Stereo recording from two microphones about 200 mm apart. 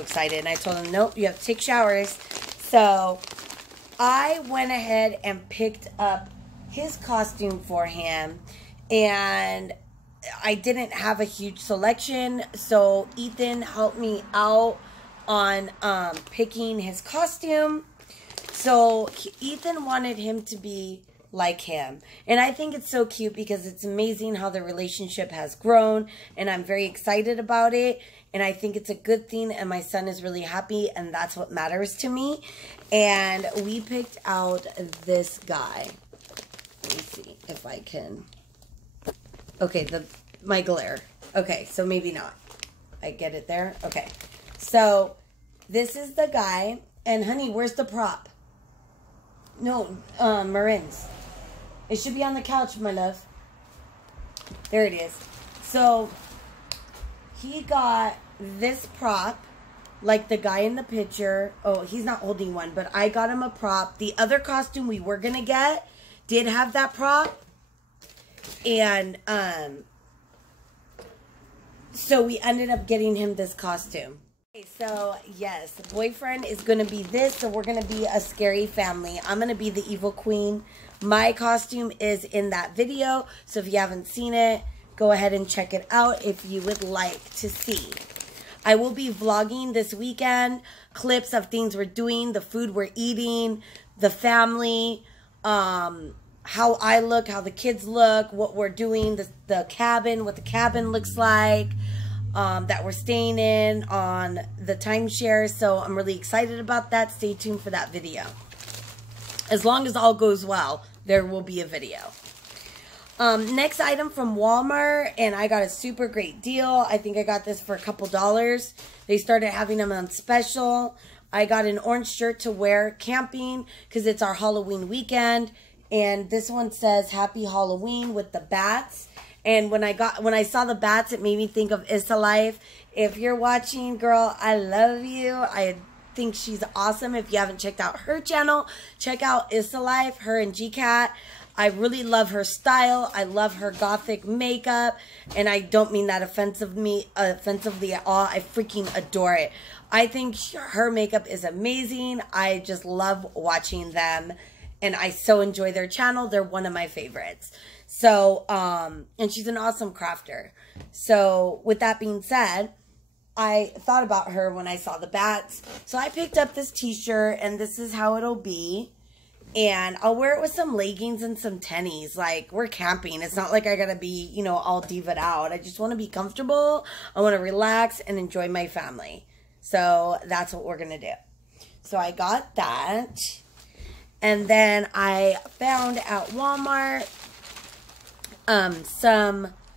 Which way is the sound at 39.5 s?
15° right (ahead or behind).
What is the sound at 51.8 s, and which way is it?
A woman's voice, 20° right (ahead or behind).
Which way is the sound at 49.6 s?
20° right (ahead or behind).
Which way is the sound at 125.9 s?
15° right (ahead or behind).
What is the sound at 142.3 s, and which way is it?
A woman's voice, 5° right (ahead or behind).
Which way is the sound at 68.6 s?
5° right (ahead or behind).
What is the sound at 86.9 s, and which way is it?
Speech, centre (ahead or behind).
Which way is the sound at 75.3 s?
5° left (ahead or behind).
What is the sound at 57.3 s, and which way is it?
A woman's voice, 15° right (ahead or behind).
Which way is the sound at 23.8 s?
5° right (ahead or behind).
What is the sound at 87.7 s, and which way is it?
Speech, 55° left (ahead or behind).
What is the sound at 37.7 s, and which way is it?
Speech, 20° right (ahead or behind).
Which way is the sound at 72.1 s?
10° right (ahead or behind).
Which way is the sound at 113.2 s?
Centre (ahead or behind).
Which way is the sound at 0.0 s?
5° right (ahead or behind).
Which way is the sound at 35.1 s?
25° right (ahead or behind).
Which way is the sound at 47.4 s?
15° right (ahead or behind).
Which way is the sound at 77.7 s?
15° right (ahead or behind).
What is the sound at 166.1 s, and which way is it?
A woman's voice, 5° right (ahead or behind).